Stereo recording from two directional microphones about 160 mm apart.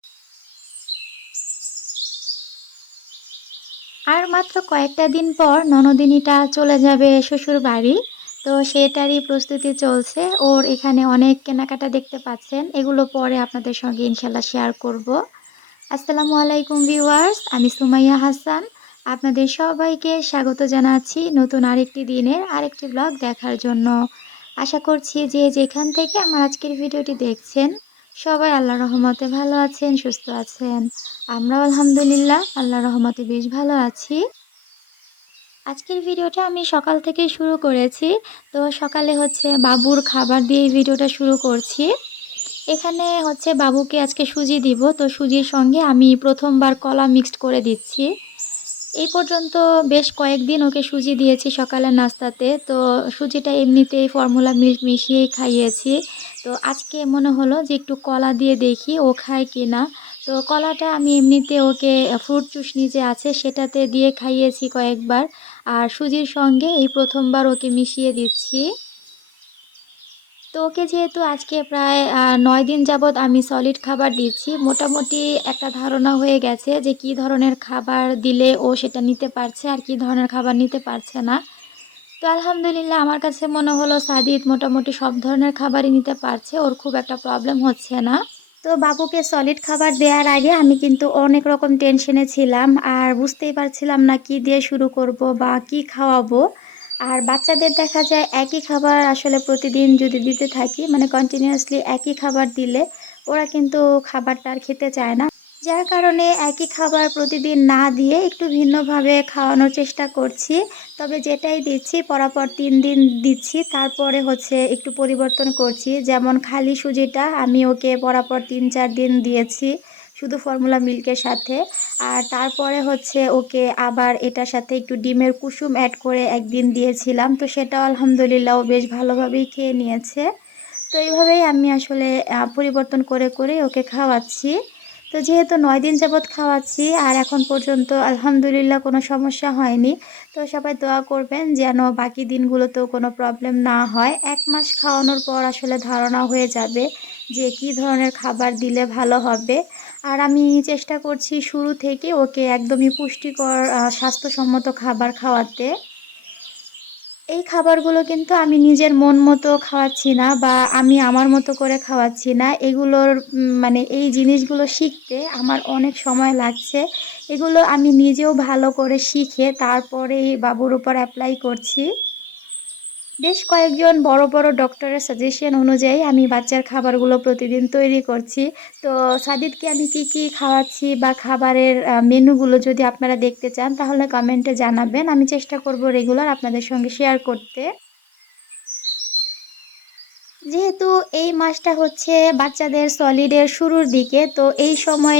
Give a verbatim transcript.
আর মাত্র কয়েকটা দিন পর ননদিনীটা চলে যাবে শ্বশুরবাড়ি। তো সেটারই প্রস্তুতি চলছে। ওর এখানে অনেক কেনাকাটা দেখতে পাচ্ছেন। এগুলো পরে আপনাদের সঙ্গে ইনশাল্লাহ শেয়ার করব। আসসালামু আলাইকুম ভিউয়ার্স, আমি সুমাইয়া হাসান। আপনাদের সবাইকে স্বাগত জানাচ্ছি নতুন আরেকটি দিনের আরেকটি ব্লগ দেখার জন্য। আশা করছি যে যেখান থেকে আমার আজকের ভিডিওটি দেখছেন সবাই আল্লাহর রহমতে ভালো আছেন, সুস্থ আছেন। আমরাও আলহামদুলিল্লাহ আল্লাহর রহমতে বেশ ভালো আছি। আজকের ভিডিওটা আমি সকাল থেকে শুরু করেছি। তো সকালে হচ্ছে বাবুর খাবার দিয়ে ভিডিওটা শুরু করছি। এখানে হচ্ছে বাবুকে আজকে সুজি দিব। তো সুজির সঙ্গে আমি প্রথমবার কলা মিক্সড করে দিচ্ছি। এই পর্যন্ত বেশ কয়েকদিন ওকে সুজি দিয়েছি সকালের নাস্তাতে। তো সুজিটা এমনিতেই ফর্মুলা মিল্ক মিশিয়েই খাইয়েছি। তো আজকে মনে হলো যে একটু কলা দিয়ে দেখি ও খায় কি না। তো কলাটা আমি এমনিতে ওকে ফ্রুট চুষনি যে আছে সেটাতে দিয়ে খাইয়েছি কয়েকবার, আর সুজির সঙ্গে এই প্রথমবার ওকে মিশিয়ে দিচ্ছি। তো ওকে যেহেতু আজকে প্রায় নয় দিন যাবৎ আমি সলিড খাবার দিচ্ছি, মোটামুটি একটা ধারণা হয়ে গেছে যে কী ধরনের খাবার দিলে ও সেটা নিতে পারছে আর কী ধরনের খাবার নিতে পারছে না। তো আলহামদুলিল্লাহ আমার কাছে মনে হলো সাদিদ মোটামুটি সব ধরনের খাবারই নিতে পারছে, ওর খুব একটা প্রবলেম হচ্ছে না। তো বাবুকে সলিড খাবার দেওয়ার আগে আমি কিন্তু অনেক রকম টেনশনে ছিলাম, আর বুঝতেই পারছিলাম না কি দিয়ে শুরু করব বা কি খাওয়াবো। আর বাচ্চাদের দেখা যায় একই খাবার আসলে প্রতিদিন যদি দিতে থাকি, মানে কন্টিনিউয়াসলি একই খাবার দিলে ওরা কিন্তু খাবারটা আর খেতে চায় না। যার কারণে একই খাবার প্রতিদিন না দিয়ে একটু ভিন্নভাবে খাওয়ানোর চেষ্টা করছি। তবে যেটাই দিচ্ছি পরাপর তিন দিন দিচ্ছি, তারপরে হচ্ছে একটু পরিবর্তন করছি। যেমন খালি সুজিটা আমি ওকে পরাপর তিন চার দিন দিয়েছি শুধু ফর্মুলা মিল্কের সাথে, আর তারপরে হচ্ছে ওকে আবার এটার সাথে একটু ডিমের কুসুম অ্যাড করে একদিন দিয়েছিলাম। তো সেটাও আলহামদুলিল্লাহ ও বেশ ভালোভাবেই খেয়ে নিয়েছে। তো এইভাবেই আমি আসলে পরিবর্তন করে করে ওকে খাওয়াচ্ছি। তো যেহেতু নয় দিন যাবৎ খাওয়াচ্ছি আর এখন পর্যন্ত আলহামদুলিল্লাহ কোনো সমস্যা হয়নি। তো সবাই দোয়া করবেন যেন বাকি দিনগুলোতেও কোনো প্রবলেম না হয়। এক মাস খাওয়ানোর পর আসলে ধারণা হয়ে যাবে যে কী ধরনের খাবার দিলে ভালো হবে। আর আমি চেষ্টা করছি শুরু থেকে ওকে একদমই পুষ্টিকর স্বাস্থ্যসম্মত খাবার খাওয়াতে। এই খাবারগুলো কিন্তু আমি নিজের মন মতো খাওয়াচ্ছি না বা আমি আমার মতো করে খাওয়াচ্ছি না। এগুলোর মানে এই জিনিসগুলো শিখতে আমার অনেক সময় লাগছে। এগুলো আমি নিজেও ভালো করে শিখে তারপরেই বাবুর উপর অ্যাপ্লাই করছি। বেশ কয়েকজন বড় বড় ডক্টরের সাজেশন অনুযায়ী আমি বাচ্চার খাবারগুলো প্রতিদিন তৈরি করছি। তো সাদিদকে আমি কি কি খাওয়াচ্ছি বা খাবারের মেনুগুলো যদি আপনারা দেখতে চান তাহলে কমেন্টে জানাবেন। আমি চেষ্টা করব রেগুলার আপনাদের সঙ্গে শেয়ার করতে। যেহেতু এই মাসটা হচ্ছে বাচ্চাদের সলিডের শুরুর দিকে, তো এই সময়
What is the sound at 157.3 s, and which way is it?
Speech, 40° left (ahead or behind).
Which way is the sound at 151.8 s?
30° left (ahead or behind).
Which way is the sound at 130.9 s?
30° left (ahead or behind).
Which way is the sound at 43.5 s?
50° left (ahead or behind).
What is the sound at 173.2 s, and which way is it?
Speech, 30° left (ahead or behind).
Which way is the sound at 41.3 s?
40° left (ahead or behind).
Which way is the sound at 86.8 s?
40° left (ahead or behind).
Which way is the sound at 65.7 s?
40° left (ahead or behind).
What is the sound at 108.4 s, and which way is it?
A woman's voice, 40° left (ahead or behind).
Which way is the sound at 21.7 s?
45° left (ahead or behind).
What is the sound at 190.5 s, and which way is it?
Speech, 40° left (ahead or behind).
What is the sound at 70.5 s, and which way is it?
Speech, 40° left (ahead or behind).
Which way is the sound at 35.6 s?
45° left (ahead or behind).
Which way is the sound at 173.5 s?
35° left (ahead or behind).